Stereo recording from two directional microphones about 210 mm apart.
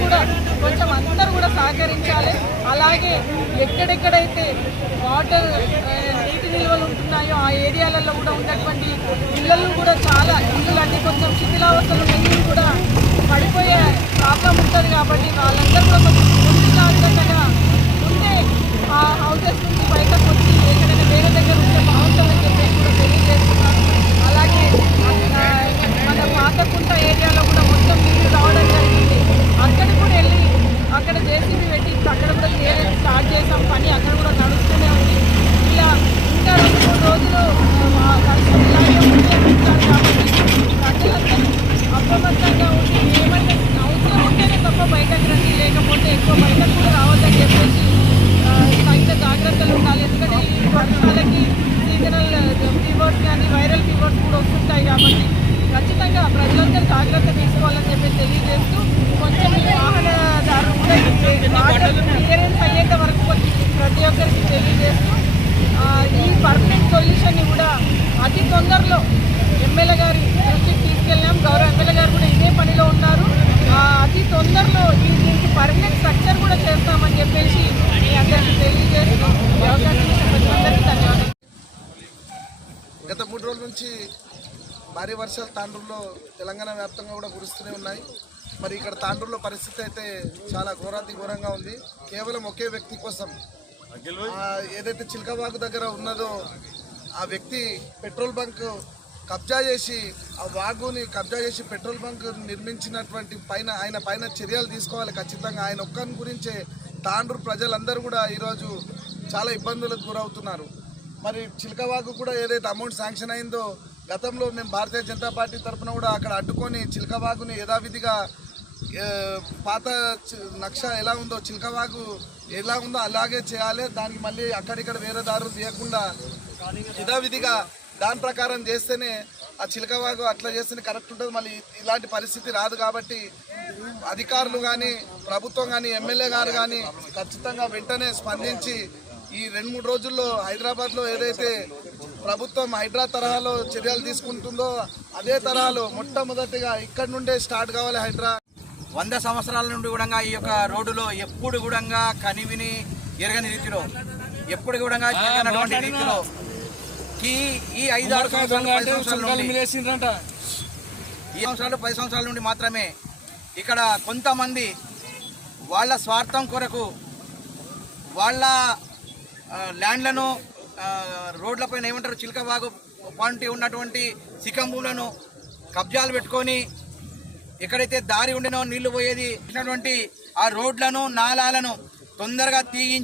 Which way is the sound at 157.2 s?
5° left (ahead or behind).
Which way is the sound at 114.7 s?
Centre (ahead or behind).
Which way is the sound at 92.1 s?
Centre (ahead or behind).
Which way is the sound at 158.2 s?
30° left (ahead or behind).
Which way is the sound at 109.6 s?
15° right (ahead or behind).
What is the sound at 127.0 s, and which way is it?
A man's voice, centre (ahead or behind).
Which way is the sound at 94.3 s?
Centre (ahead or behind).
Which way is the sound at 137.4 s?
5° right (ahead or behind).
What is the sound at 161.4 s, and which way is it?
A man's voice, 5° left (ahead or behind).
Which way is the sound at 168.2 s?
Centre (ahead or behind).